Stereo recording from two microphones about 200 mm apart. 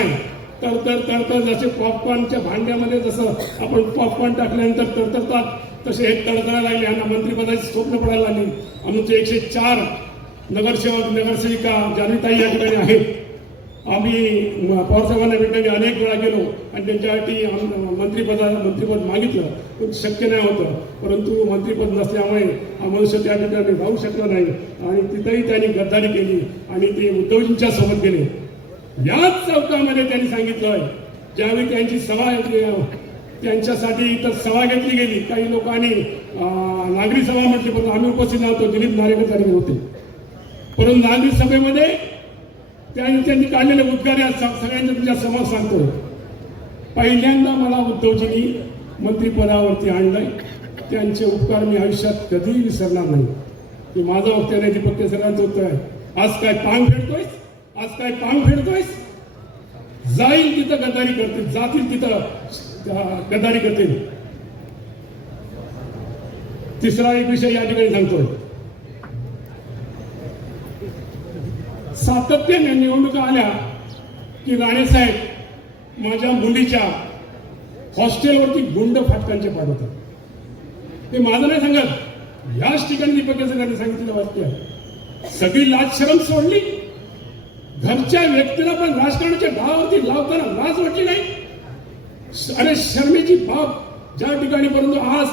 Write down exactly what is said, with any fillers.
तडतड तडतड जसे पॉपकॉर्नच्या भांड्यामध्ये जसं आपण पॉपकॉर्न टाकल्यानंतर तडतडतात तसे हे तडतडायला लागले. यांना मंत्रिपदाची स्वप्न पडायला लागली. आमचे एकशे चार नगरसेवक नगरसेविका जान्हवीताई या ठिकाणी आहेत. आम्ही पवारसाहेबांना भेटण्याने अनेक वेळा गेलो आणि त्यांच्यासाठी मंत्रिपदा मंत्रिपद मागितलं पण शक्य नाही होतं. परंतु मंत्रिपद नसल्यामुळे हा मनुष्य त्या ठिकाणी राहू शकला नाही आणि तिथंही त्यांनी गद्दारी केली आणि ते उद्धवजींच्या सोबत गेले. याच चौकामध्ये त्यांनी सांगितलं ज्यावेळी त्यांची सभा त्यांच्यासाठी इथं सभा घेतली गेली, काही लोकांनी नागरी सभा म्हटली पण आम्ही उपस्थित नव्हतो, दिलीप नारेकर होते. परंतु नागरी सभेमध्ये त्यांनी त्यांनी काढलेले उद्गार या सगळ्यांच्या तुमच्या समोर सांगतोय. पहिल्यांदा मला उद्धवजींनी मंत्रिपदावरती आणलंय, त्यांचे उपकार मी आयुष्यात कधीही विसरणार नाही. की माझं वक्तव्य नाही, दीपक केसरकरांचं उत्तर आहे. आज काय पांग फेडतोयस, आज काय पांग फेडतोयस, जाईल तिथं गद्दारी करतील, जातील तिथं गद्दारी करतील. तिसरा एक विषय या ठिकाणी सांगतोय. सातत्याने निवडणुका आल्या की राणेसाहेब माझ्या मुलीच्या हॉस्टेलवरती गुंड फाटकांचे पाठवतात. ते माझं नाही सांगत, याच ठिकाणी दीपक केसरकरांनी सांगितलेलं वाक्य आहे. सगळी लाज शरम सोडली, घरच्या व्यक्तीला पण राजकारणाच्या डावावरती लावताना लाज वाटली नाही. अरे शर्मेची बाब ज्या ठिकाणी परंतु आज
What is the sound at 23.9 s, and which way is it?
A man's voice, 60° left (ahead or behind).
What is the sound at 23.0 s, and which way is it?
A man's voice, 60° left (ahead or behind).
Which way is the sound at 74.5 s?
60° left (ahead or behind).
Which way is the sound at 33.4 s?
60° left (ahead or behind).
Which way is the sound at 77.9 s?
60° left (ahead or behind).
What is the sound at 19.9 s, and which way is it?
A man's voice, 60° left (ahead or behind).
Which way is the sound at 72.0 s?
60° left (ahead or behind).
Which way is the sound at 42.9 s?
60° left (ahead or behind).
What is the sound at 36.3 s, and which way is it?
A man's voice, 55° left (ahead or behind).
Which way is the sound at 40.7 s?
60° left (ahead or behind).